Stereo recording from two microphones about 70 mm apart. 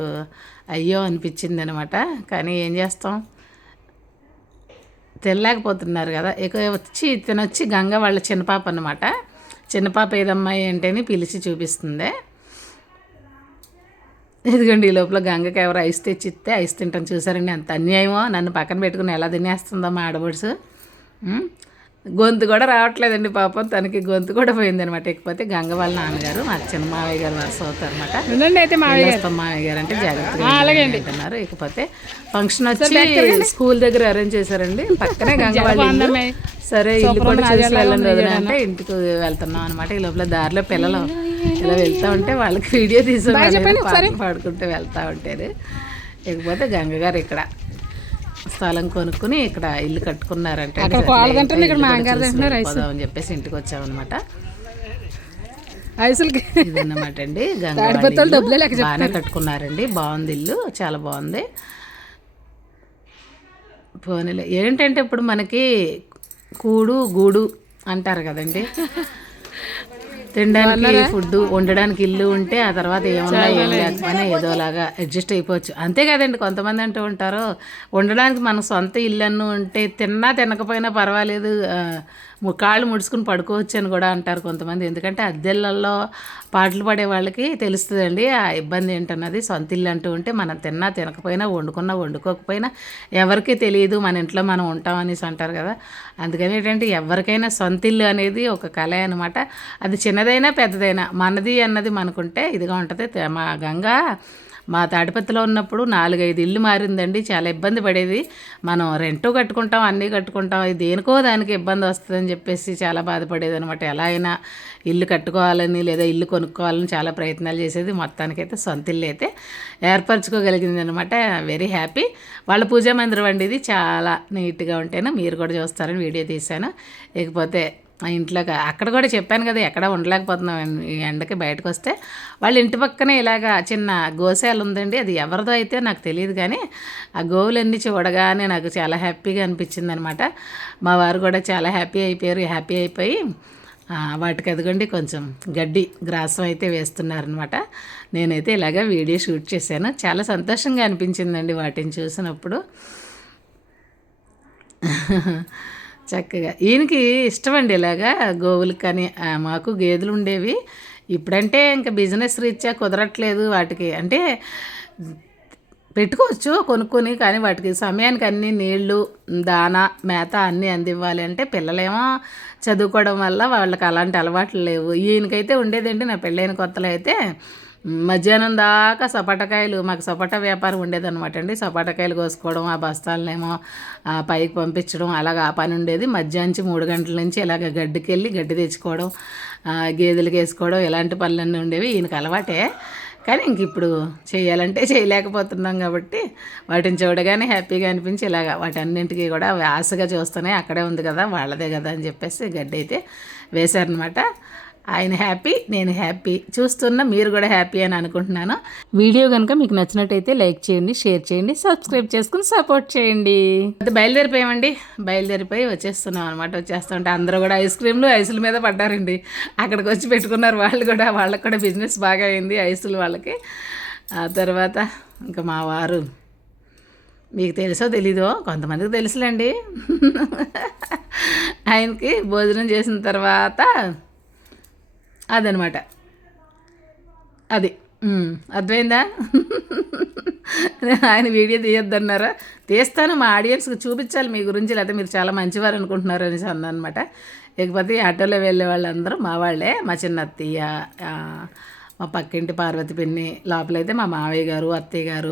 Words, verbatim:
అయ్యో అనిపించింది అనమాట. కానీ ఏం చేస్తాం, తినలేకపోతున్నారు కదా. ఇక వచ్చి తినొచ్చి గంగ వాళ్ళ చిన్నపాప అనమాట. చిన్నపాప ఏదమ్మాయి అంటేని పిలిచి చూపిస్తుంది. ఇదిగోండి, ఈ లోపల గంగకి ఎవరు ఐస్ తెచ్చిస్తే ఐస్ తింటాను. చూసారండి ఎంత అన్యాయమో, నన్ను పక్కన పెట్టుకుని ఎలా తినేస్తుందో మా ఆడబడుసు. గొంతు కూడా రావట్లేదండి పాపం, తనకి గొంతు కూడా పోయిందనమాట. ఇకపోతే గంగ వాళ్ళ నాన్నగారు మా చిన్న మావయ్య గారు వరుస అవుతారు అనమాట. అయితే మావయ్య మావయ్య గారు అంటే జాగ్రత్తగా అంటున్నారు. ఇకపోతే ఫంక్షన్ వచ్చి స్కూల్ దగ్గర అరేంజ్ చేశారండి, పక్కనే గంగ వాళ్ళు. సరే ఇల్లు కూడా చూసి వెళ్ళండి వదిలే అంటే ఇంటికి వెళ్తున్నాం అనమాట. ఈ లోపల దారిలో పిల్లలు ఇలా వెళ్తూ ఉంటే వాళ్ళకి వీడియో తీసి పాడుకుంటూ వెళ్తూ ఉంటారు. ఇకపోతే గంగ గారు ఇక్కడ స్థలం కొనుక్కుని ఇక్కడ ఇల్లు కట్టుకున్నారంటే అని చెప్పేసి ఇంటికి వచ్చామన్నమాట. ఇదన్నమాట అండి, బాగానే కట్టుకున్నారండి. బాగుంది ఇల్లు, చాలా బాగుంది. పోనీలే. ఏంటంటే ఇప్పుడు మనకి కూడు గూడు అంటారు కదండి, తినడానికి ఫుడ్, ఉండడానికి ఇల్లు ఉంటే ఆ తర్వాత ఏమన్నా ఏం లేకపోయినా ఏదోలాగా అడ్జస్ట్ అయిపోవచ్చు. అంతే కదండి. కొంతమంది అంటూ ఉంటారు, ఉండడానికి మన సొంత ఇల్లు ఉంటే తిన్నా తినకపోయినా పర్వాలేదు, కాళ్ళు ముడుచుకుని పడుకోవచ్చు అని కూడా అంటారు కొంతమంది. ఎందుకంటే అద్దెళ్ళల్లో పాటలు పాడే వాళ్ళకి తెలుస్తుందండి ఆ ఇబ్బంది ఏంటన్నది. సొంత ఇల్లు అంటూ ఉంటే మనం తిన్నా తినకపోయినా, వండుకున్నా వండుకోకపోయినా ఎవరికీ తెలియదు మన ఇంట్లో మనం ఉంటాం అనేసి అంటారు కదా. అందుకని ఏంటంటే ఎవరికైనా సొంత ఇల్లు అనేది ఒక కళ అనమాట. అది చిన్నదైనా పెద్దదైనా మనది అన్నది మనకుంటే ఇదిగా ఉంటుంది. మా గంగ మా తాడిపత్రిలో ఉన్నప్పుడు నాలుగైదు ఇల్లు మారిందండి. చాలా ఇబ్బంది పడేది. మనం రెంటో కట్టుకుంటాం, అన్నీ కట్టుకుంటాం, దేనికో దానికి ఇబ్బంది వస్తుందని చెప్పేసి చాలా బాధపడేది అనమాట. ఎలా అయినా ఇల్లు కట్టుకోవాలని లేదా ఇల్లు కొనుక్కోవాలని చాలా ప్రయత్నాలు చేసేది. మొత్తానికైతే సొంత ఇల్లు అయితే ఏర్పరచుకోగలిగింది అనమాట. Very happy. వాళ్ళ పూజా మందిరం అండి ఇది, చాలా నీట్గా ఉంటేనే మీరు కూడా చూస్తారని వీడియో తీశాను. ఇకపోతే ఆ ఇంట్లో అక్కడ కూడా చెప్పాను కదా, ఎక్కడ ఉండలేకపోతున్నాం ఈ ఎండకి. బయటకు వస్తే వాళ్ళ ఇంటి పక్కనే ఇలాగ చిన్న గోశాల ఉందండి. అది ఎవరిదో అయితే నాకు తెలియదు, కానీ ఆ గోవులన్నీ చూడగానే నాకు చాలా హ్యాపీగా అనిపించింది అనమాట. మా వారు కూడా చాలా హ్యాపీ అయిపోయారు. హ్యాపీ అయిపోయి వాటికి అదిగోండి కొంచెం గడ్డి గ్రాసం అయితే వేస్తున్నారనమాట. నేనైతే ఇలాగ వీడియో షూట్ చేశాను. చాలా సంతోషంగా అనిపించిందండి వాటిని చూసినప్పుడు. చక్కగా ఈయనకి ఇష్టమండి ఇలాగా గోవులకు. కానీ మాకు గేదెలు ఉండేవి. ఇప్పుడంటే ఇంకా బిజినెస్ రీత్యా కుదరట్లేదు వాటికి. అంటే పెట్టుకోవచ్చు కొనుక్కొని, కానీ వాటికి సమయానికి అన్ని నీళ్లు, దానా, మేత అన్నీ అందివ్వాలి. అంటే పిల్లలేమో చదువుకోవడం వల్ల వాళ్ళకి అలాంటి అలవాట్లు లేవు. ఈయనకైతే ఉండేదండి. నా పెళ్ళైన కొత్తలో అయితే మధ్యాహ్నం దాకా సపోటాకాయలు, మాకు సపోటా వ్యాపారం ఉండేదన్నమాట అండి. సపోటాకాయలు కోసుకోవడం, ఆ బస్తాలనేమో పైకి పంపించడం, అలాగ ఆ పని ఉండేది. మధ్యాహ్నం మూడు గంటల నుంచి ఇలాగ గడ్డికి వెళ్ళి గడ్డి తెచ్చుకోవడం, గేదెలకు వేసుకోవడం, ఇలాంటి పనులన్నీ ఉండేవి. ఈయనకి అలవాటే. కానీ ఇంక ఇప్పుడు చేయాలంటే చేయలేకపోతున్నాం కాబట్టి వాటిని చూడగానే హ్యాపీగా అనిపించి ఇలాగ వాటన్నింటికి కూడా ఆశగా చూస్తూనే అక్కడే ఉంది కదా, వాళ్ళదే కదా అని చెప్పేసి గడ్డి అయితే వేశారనమాట. ఆయన హ్యాపీ, నేను హ్యాపీ. చూస్తున్న మీరు కూడా హ్యాపీ అని అనుకుంటున్నాను. వీడియో కనుక మీకు నచ్చినట్టయితే లైక్ చేయండి, షేర్ చేయండి, సబ్స్క్రైబ్ చేసుకుని సపోర్ట్ చేయండి. అయితే బయలుదేరిపోయామండి. బయలుదేరిపోయి వచ్చేస్తున్నాం అనమాట. వచ్చేస్తుంటే అందరూ కూడా ఐస్ క్రీమ్లు ఐసుల మీద పడ్డారండి. అక్కడికి వచ్చి పెట్టుకున్నారు వాళ్ళు కూడా. వాళ్ళకి కూడా బిజినెస్ బాగా అయింది ఐసులు వాళ్ళకి. ఆ తర్వాత ఇంకా మా వారు, మీకు తెలుసో తెలీదో, కొంతమందికి తెలుసులేండి, ఆయనకి భోజనం చేసిన తర్వాత అదనమాట అది అర్థమైందా? ఆయన వీడియో తీయొద్దన్నారా? తీస్తాను, మా ఆడియన్స్కి చూపించాలి మీ గురించి, లేకపోతే మీరు చాలా మంచివారు అనుకుంటున్నారు అనేసి అన్నమాట. ఇకపోతే ఆటోలో వెళ్ళే వాళ్ళందరూ మా వాళ్ళే. మా చిన్న అత్తయ్య, మా పక్కింటి పార్వతి పిన్ని, లోపలైతే మా మావయ్య గారు, అత్తయ్య గారు,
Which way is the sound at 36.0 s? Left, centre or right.
Centre.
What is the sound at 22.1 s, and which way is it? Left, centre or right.
Speech, centre.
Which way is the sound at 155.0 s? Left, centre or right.
Left.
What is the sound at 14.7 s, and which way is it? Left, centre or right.
Speech, left.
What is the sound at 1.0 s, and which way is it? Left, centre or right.
Speech, left.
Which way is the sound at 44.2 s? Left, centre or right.
Centre.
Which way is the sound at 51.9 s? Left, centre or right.
Right.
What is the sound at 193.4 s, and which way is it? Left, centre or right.
A woman's voice, left.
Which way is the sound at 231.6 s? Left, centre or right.
Left.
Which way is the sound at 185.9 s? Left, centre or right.
Left.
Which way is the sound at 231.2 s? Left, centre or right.
Centre.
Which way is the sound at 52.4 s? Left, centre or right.
Right.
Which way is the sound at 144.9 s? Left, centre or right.
Centre.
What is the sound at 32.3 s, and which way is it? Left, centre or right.
Speech, left.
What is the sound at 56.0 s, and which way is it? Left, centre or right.
Speech, right.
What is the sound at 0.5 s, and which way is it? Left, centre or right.
Speech, centre.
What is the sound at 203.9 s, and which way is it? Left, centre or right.
A woman's voice, left.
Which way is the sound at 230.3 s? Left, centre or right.
Left.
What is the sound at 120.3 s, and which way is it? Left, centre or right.
A woman's voice, centre.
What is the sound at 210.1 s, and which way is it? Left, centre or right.
A woman's voice, right.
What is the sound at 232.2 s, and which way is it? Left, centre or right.
Speech, left.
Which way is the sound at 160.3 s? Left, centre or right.
Centre.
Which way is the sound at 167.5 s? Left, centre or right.
Centre.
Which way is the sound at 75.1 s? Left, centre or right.
Centre.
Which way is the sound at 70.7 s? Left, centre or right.
Right.